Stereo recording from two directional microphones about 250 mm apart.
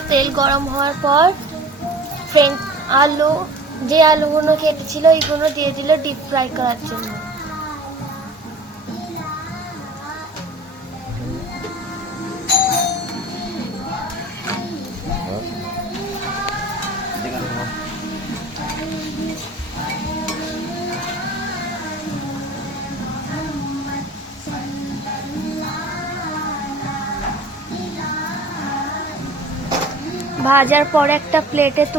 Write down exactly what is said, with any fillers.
তেল গরম হওয়ার পর ফ্রেঞ্চ আলু যে আলুগুলো কেটেছিল এইগুলো দিয়ে দিল ডিপ ফ্রাই করার জন্য। ভাজার পর একটা প্লেটে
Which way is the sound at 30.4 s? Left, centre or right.
Centre.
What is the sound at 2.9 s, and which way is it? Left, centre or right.
A child's voice, centre.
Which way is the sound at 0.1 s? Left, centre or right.
Centre.